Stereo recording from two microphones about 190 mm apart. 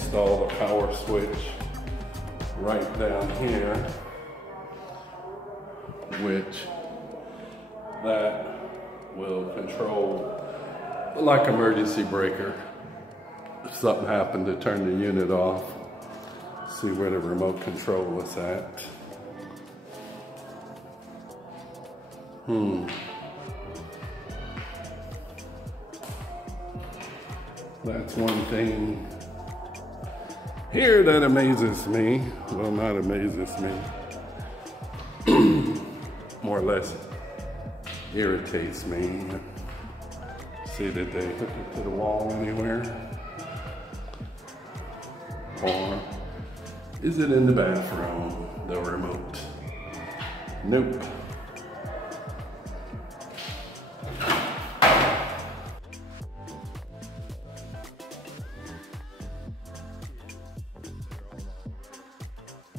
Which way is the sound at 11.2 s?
5° left (ahead or behind).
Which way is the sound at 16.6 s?
20° left (ahead or behind).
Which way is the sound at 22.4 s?
Centre (ahead or behind).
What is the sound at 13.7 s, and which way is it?
Speech, centre (ahead or behind).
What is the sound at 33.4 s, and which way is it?
A man's voice, 15° right (ahead or behind).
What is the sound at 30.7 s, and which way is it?
Speech, 20° left (ahead or behind).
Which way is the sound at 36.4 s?
5° left (ahead or behind).